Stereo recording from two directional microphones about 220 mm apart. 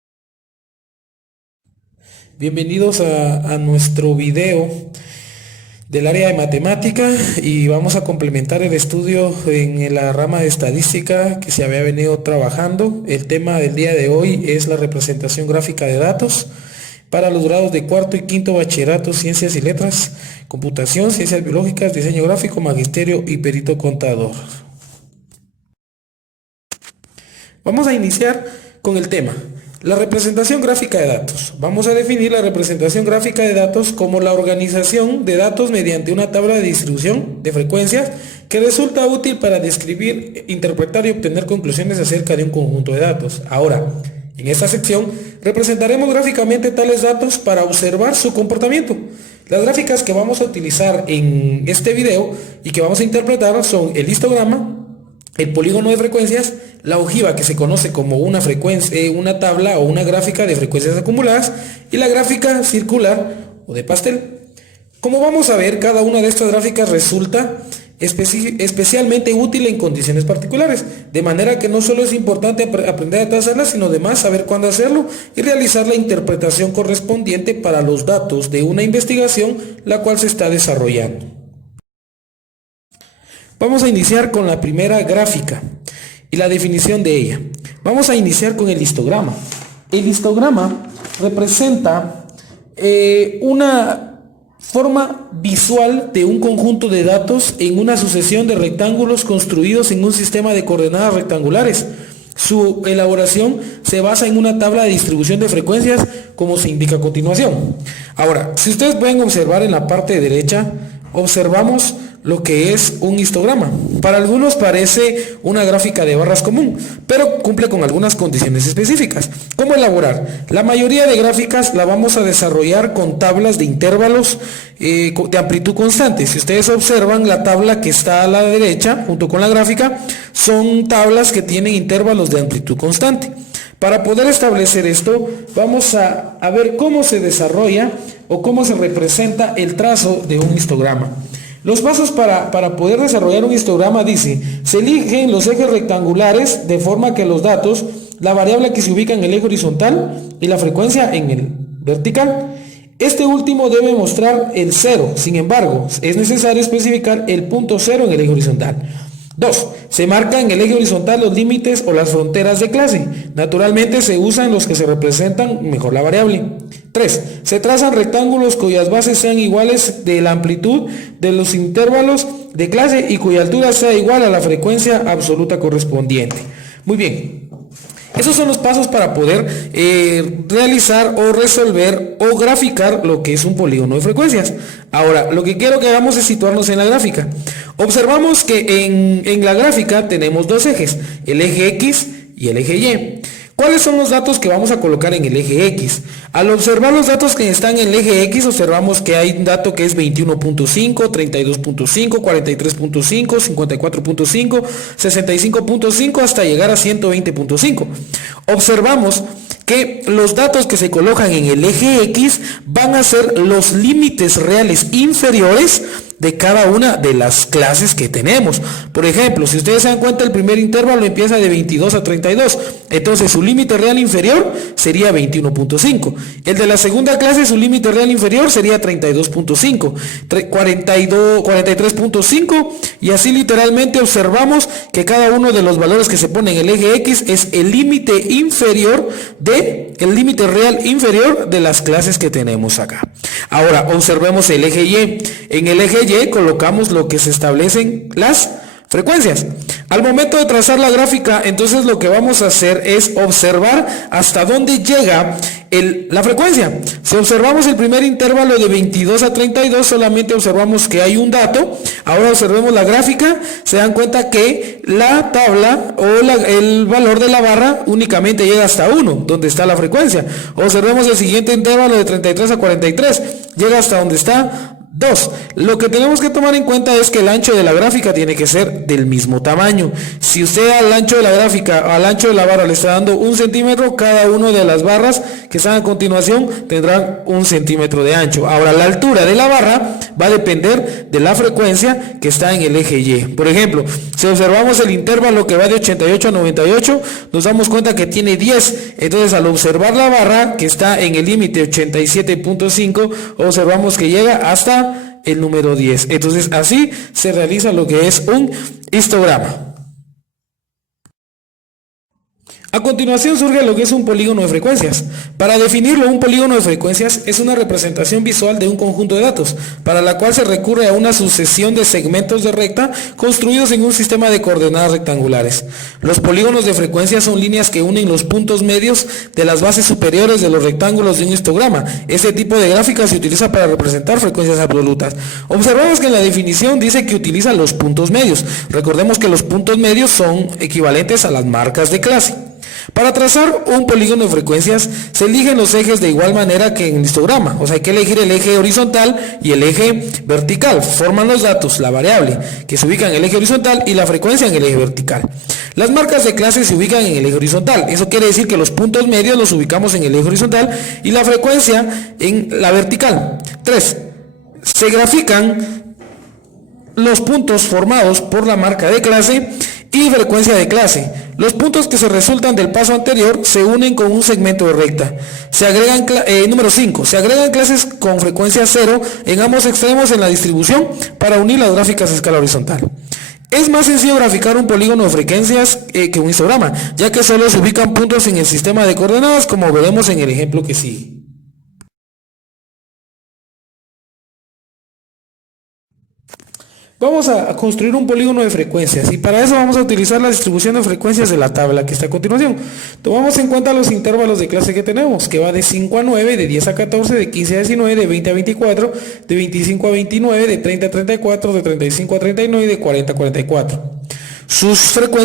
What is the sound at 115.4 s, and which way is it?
Speech, 45° right (ahead or behind).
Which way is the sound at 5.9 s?
45° right (ahead or behind).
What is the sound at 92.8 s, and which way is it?
Mantra, 10° right (ahead or behind).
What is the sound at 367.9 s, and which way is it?
Speech, 50° right (ahead or behind).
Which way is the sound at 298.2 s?
45° right (ahead or behind).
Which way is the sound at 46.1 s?
45° right (ahead or behind).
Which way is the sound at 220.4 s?
45° right (ahead or behind).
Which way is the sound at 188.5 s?
45° right (ahead or behind).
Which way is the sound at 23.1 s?
45° right (ahead or behind).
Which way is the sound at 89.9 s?
20° right (ahead or behind).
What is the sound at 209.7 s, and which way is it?
Speech, 50° right (ahead or behind).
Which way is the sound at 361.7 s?
50° right (ahead or behind).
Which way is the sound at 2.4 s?
35° right (ahead or behind).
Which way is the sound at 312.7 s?
35° right (ahead or behind).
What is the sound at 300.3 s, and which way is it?
A man's voice, 45° right (ahead or behind).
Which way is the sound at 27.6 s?
50° right (ahead or behind).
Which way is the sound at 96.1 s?
45° right (ahead or behind).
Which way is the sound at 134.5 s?
45° right (ahead or behind).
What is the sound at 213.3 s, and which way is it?
Speech, 45° right (ahead or behind).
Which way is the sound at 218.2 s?
50° right (ahead or behind).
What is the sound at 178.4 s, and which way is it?
Speech, 40° right (ahead or behind).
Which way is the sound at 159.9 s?
40° right (ahead or behind).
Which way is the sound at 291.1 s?
45° right (ahead or behind).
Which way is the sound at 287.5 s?
50° right (ahead or behind).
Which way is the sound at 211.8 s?
50° right (ahead or behind).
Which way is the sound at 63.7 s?
45° right (ahead or behind).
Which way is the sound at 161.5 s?
35° right (ahead or behind).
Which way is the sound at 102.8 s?
45° right (ahead or behind).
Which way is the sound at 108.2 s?
50° right (ahead or behind).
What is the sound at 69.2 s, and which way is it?
Speech, 45° right (ahead or behind).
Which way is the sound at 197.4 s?
50° right (ahead or behind).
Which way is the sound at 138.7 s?
35° right (ahead or behind).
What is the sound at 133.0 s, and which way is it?
Speech, 50° right (ahead or behind).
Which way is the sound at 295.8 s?
45° right (ahead or behind).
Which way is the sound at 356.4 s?
50° right (ahead or behind).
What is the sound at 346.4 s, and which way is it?
Speech, 50° right (ahead or behind).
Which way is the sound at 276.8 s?
45° right (ahead or behind).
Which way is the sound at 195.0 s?
45° right (ahead or behind).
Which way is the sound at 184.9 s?
45° right (ahead or behind).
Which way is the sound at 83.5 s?
45° right (ahead or behind).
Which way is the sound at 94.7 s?
20° right (ahead or behind).